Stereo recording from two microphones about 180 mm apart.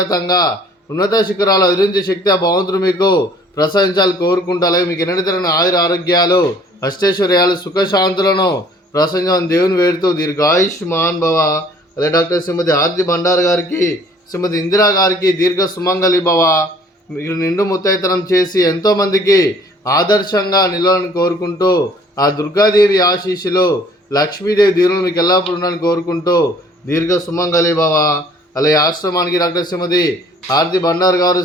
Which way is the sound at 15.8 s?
15° left (ahead or behind).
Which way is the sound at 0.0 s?
20° left (ahead or behind).